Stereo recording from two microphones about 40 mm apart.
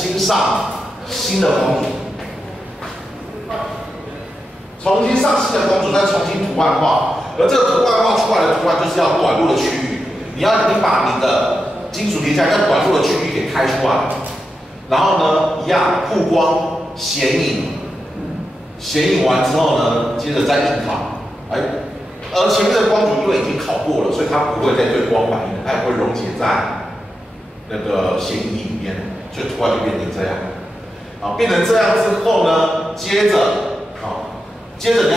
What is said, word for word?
新上新的公主，重新上新的公主，再重新图案化，而这个图案化出来的图案就是要短路的区域，你要你把你的金属叠加要短路的区域给开出来，然后呢，一样曝光、显影，显影完之后呢，接着再印烤，哎。 而前面的光组因为已经烤过了，所以它不会再对光反应，它也会溶解在那个显影里面，所以图案就变成这样。好，变成这样之后呢，接着，好，接着你要。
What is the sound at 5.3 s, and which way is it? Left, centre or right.
A man's voice, centre.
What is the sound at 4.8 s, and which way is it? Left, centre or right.
A man's voice, centre.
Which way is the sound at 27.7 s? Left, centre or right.
Centre.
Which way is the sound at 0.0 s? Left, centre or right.
Centre.